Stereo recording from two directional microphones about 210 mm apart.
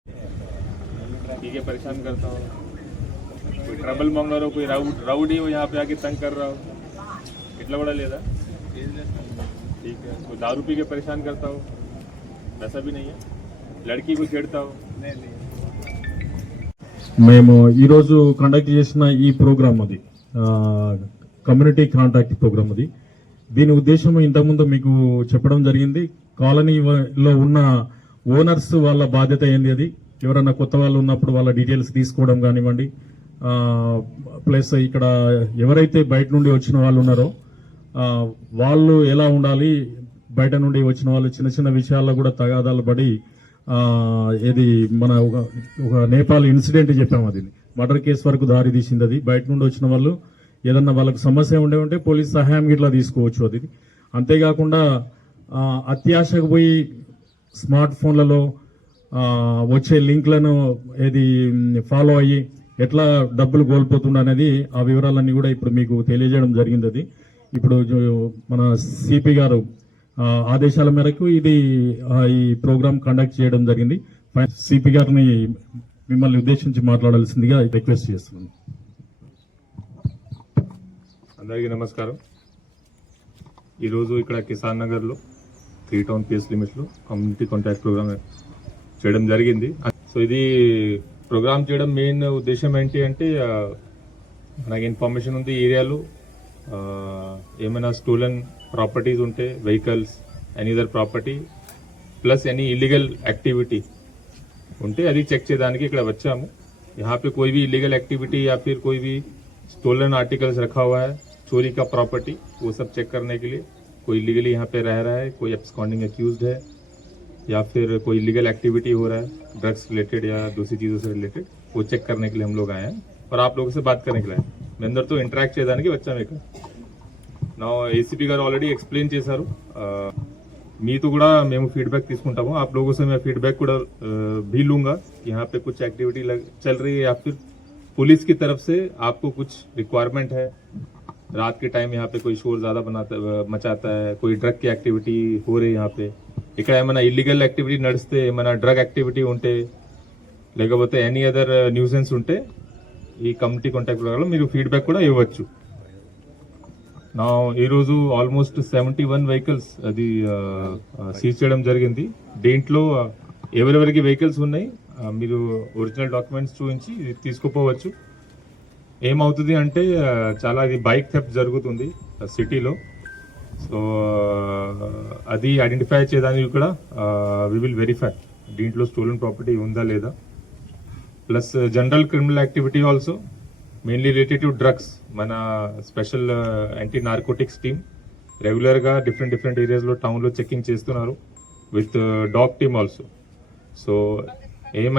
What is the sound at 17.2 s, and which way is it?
Speech, 15° left (ahead or behind).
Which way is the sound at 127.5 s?
5° left (ahead or behind).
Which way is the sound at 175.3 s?
5° left (ahead or behind).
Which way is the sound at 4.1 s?
5° right (ahead or behind).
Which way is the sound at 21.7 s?
15° left (ahead or behind).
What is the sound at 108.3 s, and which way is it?
A man's voice, 5° left (ahead or behind).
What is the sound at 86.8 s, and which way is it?
A man's voice, 10° left (ahead or behind).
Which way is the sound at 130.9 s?
5° left (ahead or behind).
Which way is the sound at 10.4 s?
Centre (ahead or behind).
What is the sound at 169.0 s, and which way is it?
Speech, centre (ahead or behind).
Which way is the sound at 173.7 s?
5° left (ahead or behind).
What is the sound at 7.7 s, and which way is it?
Speech, 5° right (ahead or behind).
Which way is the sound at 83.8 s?
5° left (ahead or behind).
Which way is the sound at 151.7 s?
5° left (ahead or behind).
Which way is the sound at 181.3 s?
5° left (ahead or behind).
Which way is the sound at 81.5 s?
5° left (ahead or behind).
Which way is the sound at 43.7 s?
15° left (ahead or behind).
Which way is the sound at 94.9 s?
5° left (ahead or behind).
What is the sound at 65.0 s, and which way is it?
Speech, 15° left (ahead or behind).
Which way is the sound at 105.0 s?
5° left (ahead or behind).